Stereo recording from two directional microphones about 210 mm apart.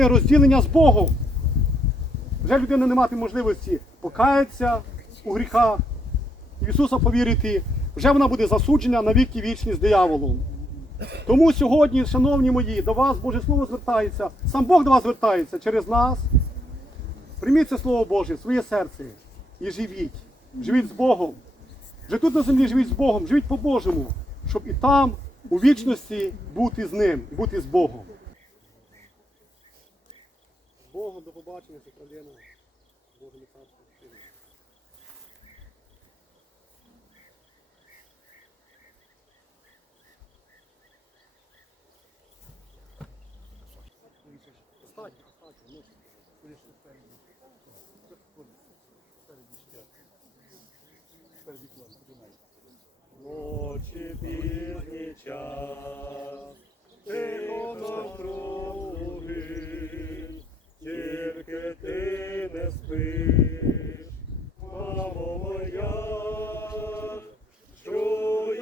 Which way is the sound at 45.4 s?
5° left (ahead or behind).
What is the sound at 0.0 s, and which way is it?
A man's voice, 5° left (ahead or behind).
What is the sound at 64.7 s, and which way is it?
Chant, 10° left (ahead or behind).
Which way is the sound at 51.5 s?
Centre (ahead or behind).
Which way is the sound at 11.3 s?
Centre (ahead or behind).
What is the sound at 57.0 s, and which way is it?
Mantra, 10° left (ahead or behind).